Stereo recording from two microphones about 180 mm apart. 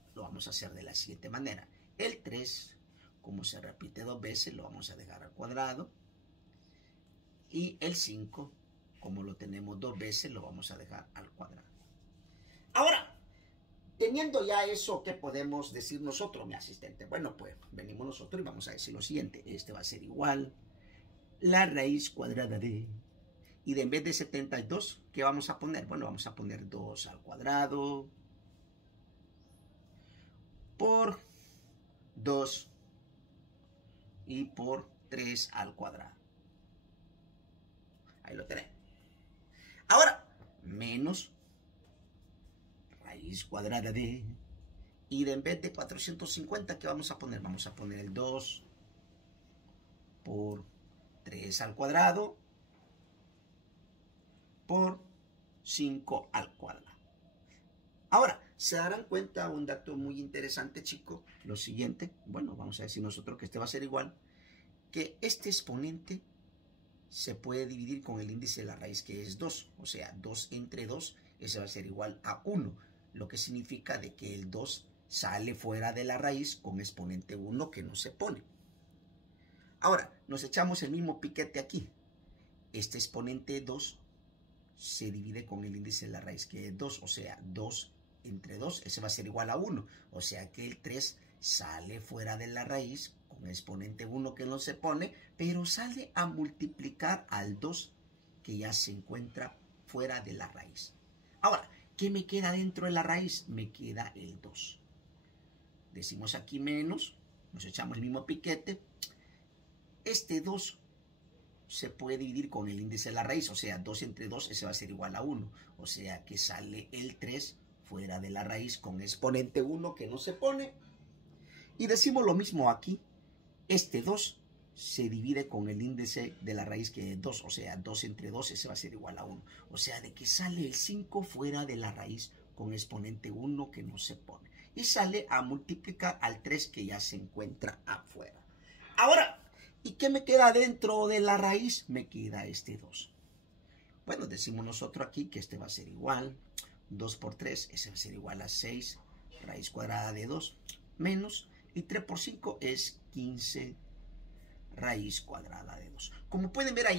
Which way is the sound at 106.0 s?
60° right (ahead or behind).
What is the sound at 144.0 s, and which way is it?
Speech, 70° right (ahead or behind).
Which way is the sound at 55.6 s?
60° right (ahead or behind).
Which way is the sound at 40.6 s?
70° right (ahead or behind).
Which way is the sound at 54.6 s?
65° right (ahead or behind).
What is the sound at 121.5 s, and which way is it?
Speech, 70° right (ahead or behind).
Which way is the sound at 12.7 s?
45° right (ahead or behind).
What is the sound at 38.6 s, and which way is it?
Speech, 50° right (ahead or behind).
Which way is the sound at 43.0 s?
55° right (ahead or behind).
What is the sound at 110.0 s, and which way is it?
Speech, 60° right (ahead or behind).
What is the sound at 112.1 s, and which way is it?
Speech, 65° right (ahead or behind).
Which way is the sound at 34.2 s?
60° right (ahead or behind).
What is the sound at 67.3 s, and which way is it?
Speech, 75° right (ahead or behind).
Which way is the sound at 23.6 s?
70° right (ahead or behind).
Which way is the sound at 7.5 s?
65° right (ahead or behind).